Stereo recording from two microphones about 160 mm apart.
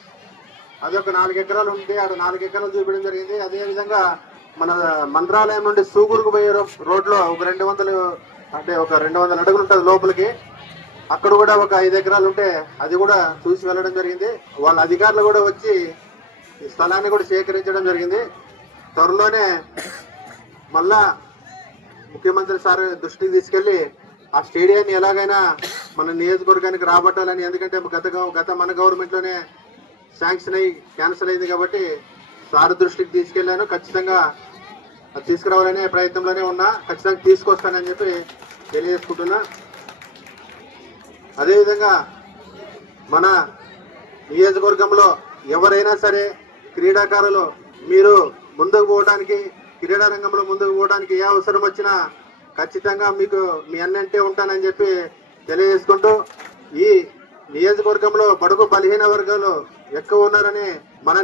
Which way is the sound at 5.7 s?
50° left (ahead or behind).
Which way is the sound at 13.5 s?
30° left (ahead or behind).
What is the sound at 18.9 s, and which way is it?
A man's voice, 45° left (ahead or behind).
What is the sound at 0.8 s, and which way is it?
A man's voice, 45° left (ahead or behind).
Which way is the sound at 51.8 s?
20° left (ahead or behind).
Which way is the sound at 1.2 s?
25° left (ahead or behind).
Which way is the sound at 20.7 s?
45° left (ahead or behind).